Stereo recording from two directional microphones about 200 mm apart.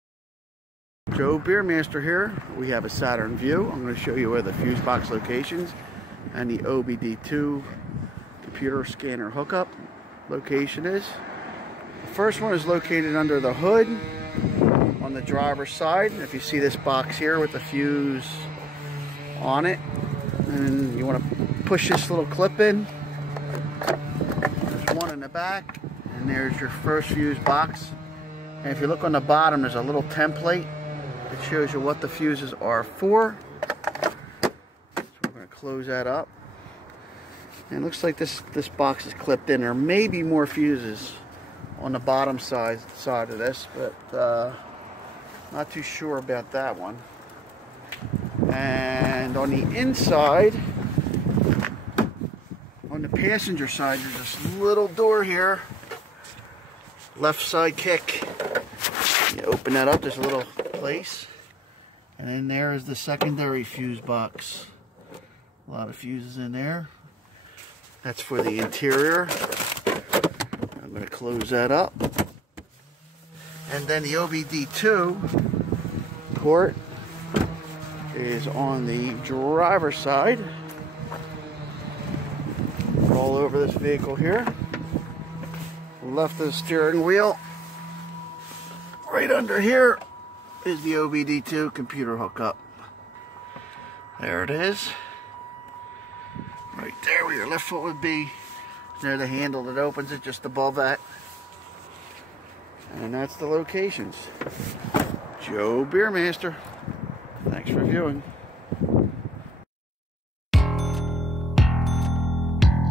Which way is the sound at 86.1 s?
15° right (ahead or behind).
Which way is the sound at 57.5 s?
5° right (ahead or behind).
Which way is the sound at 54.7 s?
15° left (ahead or behind).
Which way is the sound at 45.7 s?
15° right (ahead or behind).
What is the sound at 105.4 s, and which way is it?
Speech, centre (ahead or behind).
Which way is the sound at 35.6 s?
10° left (ahead or behind).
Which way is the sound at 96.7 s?
5° right (ahead or behind).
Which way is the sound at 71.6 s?
30° right (ahead or behind).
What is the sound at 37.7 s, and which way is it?
A man's voice, centre (ahead or behind).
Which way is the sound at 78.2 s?
20° right (ahead or behind).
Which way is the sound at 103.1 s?
15° right (ahead or behind).